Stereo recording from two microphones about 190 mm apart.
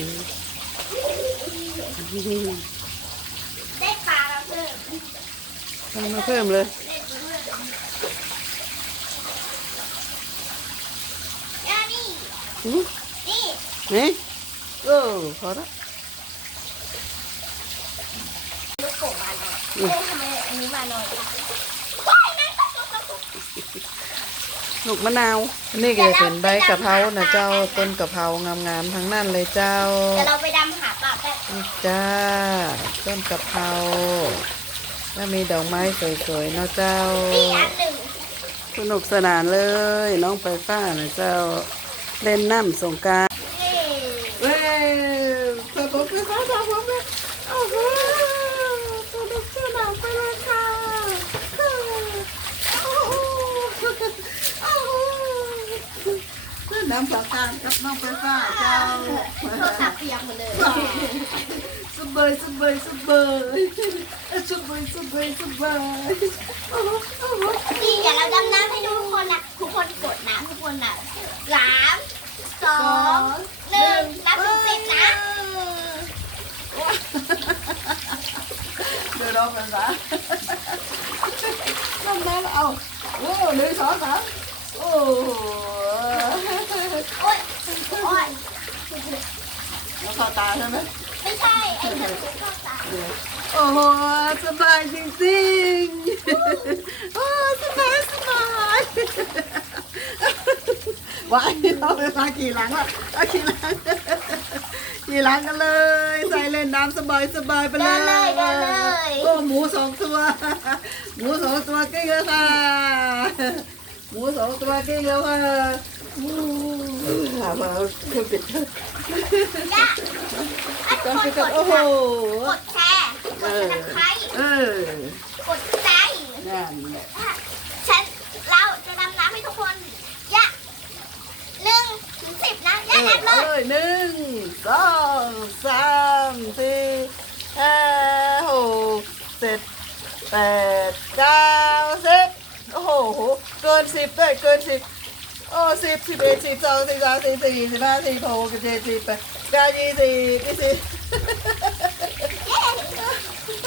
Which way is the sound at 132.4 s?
15° left (ahead or behind).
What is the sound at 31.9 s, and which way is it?
Speech, centre (ahead or behind).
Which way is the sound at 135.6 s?
20° left (ahead or behind).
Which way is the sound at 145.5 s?
20° left (ahead or behind).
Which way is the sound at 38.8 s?
Centre (ahead or behind).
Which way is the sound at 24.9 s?
5° left (ahead or behind).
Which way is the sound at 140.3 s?
20° left (ahead or behind).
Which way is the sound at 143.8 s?
20° left (ahead or behind).